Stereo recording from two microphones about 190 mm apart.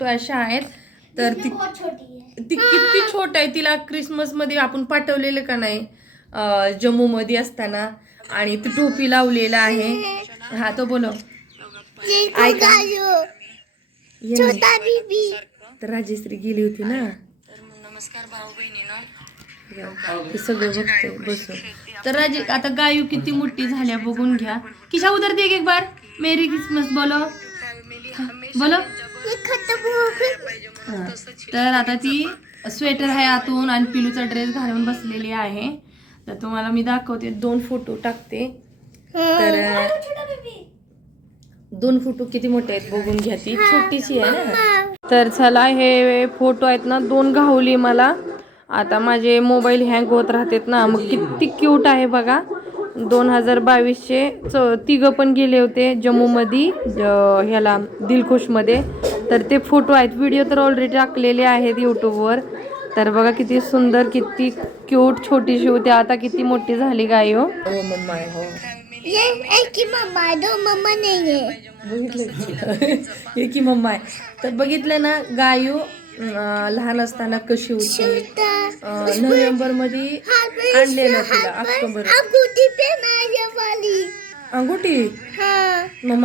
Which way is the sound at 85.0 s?
50° right (ahead or behind).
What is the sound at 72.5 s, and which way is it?
A woman's voice, 10° right (ahead or behind).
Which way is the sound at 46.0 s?
10° right (ahead or behind).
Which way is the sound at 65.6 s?
Centre (ahead or behind).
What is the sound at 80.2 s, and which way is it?
A child's voice, 50° right (ahead or behind).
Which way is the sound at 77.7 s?
50° right (ahead or behind).